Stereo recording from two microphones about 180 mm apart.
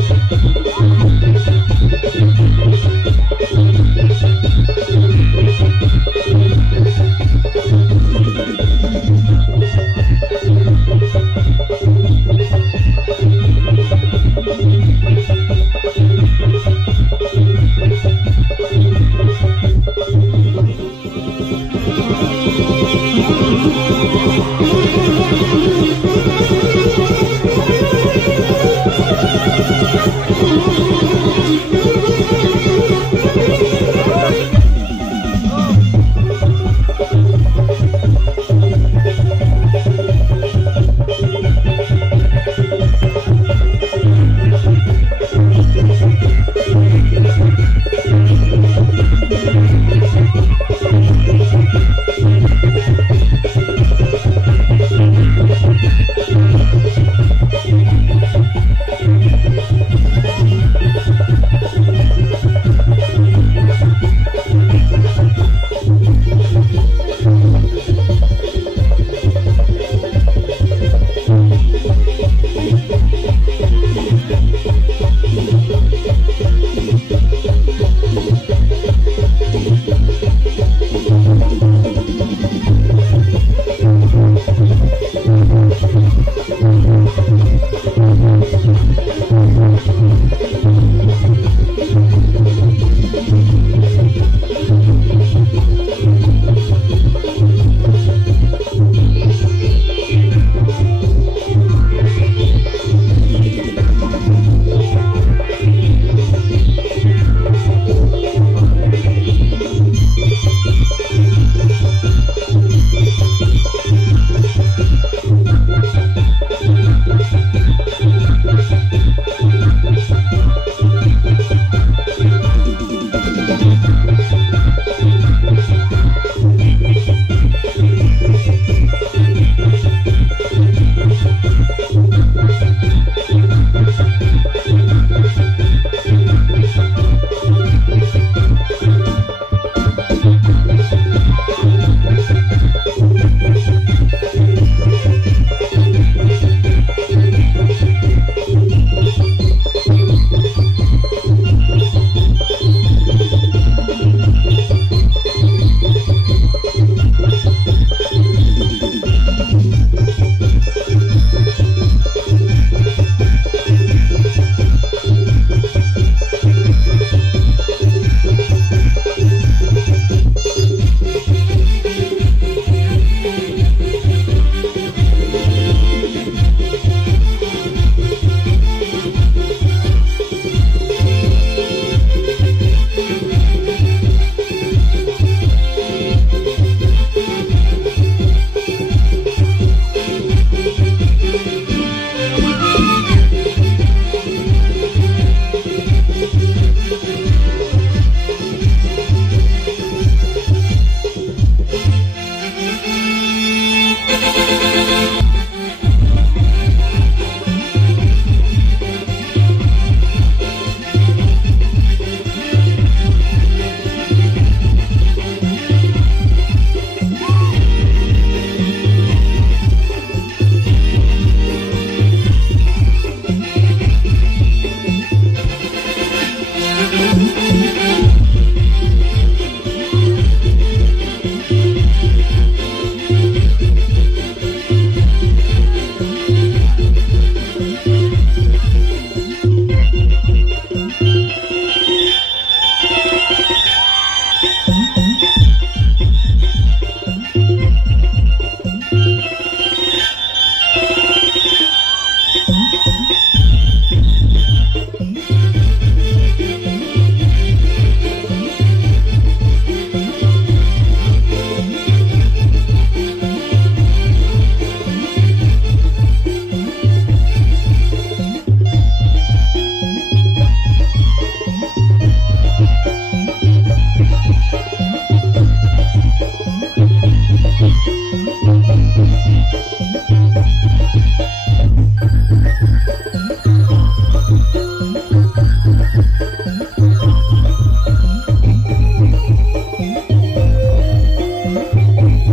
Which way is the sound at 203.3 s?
60° right (ahead or behind).